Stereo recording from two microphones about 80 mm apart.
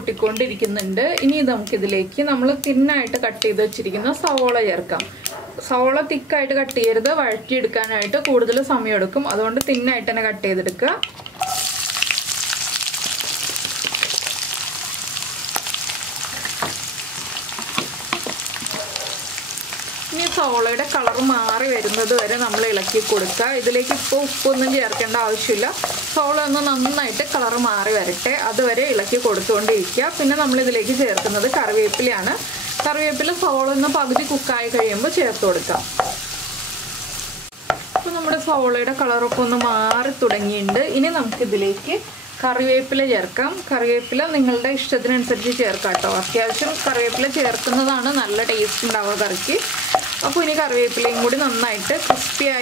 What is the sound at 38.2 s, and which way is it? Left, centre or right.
Stir, right.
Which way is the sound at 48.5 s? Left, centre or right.
Right.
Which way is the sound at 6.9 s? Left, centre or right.
Right.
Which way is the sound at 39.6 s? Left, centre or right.
Right.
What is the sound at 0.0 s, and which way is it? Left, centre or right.
Speech, right.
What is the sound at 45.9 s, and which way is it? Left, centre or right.
Speech, right.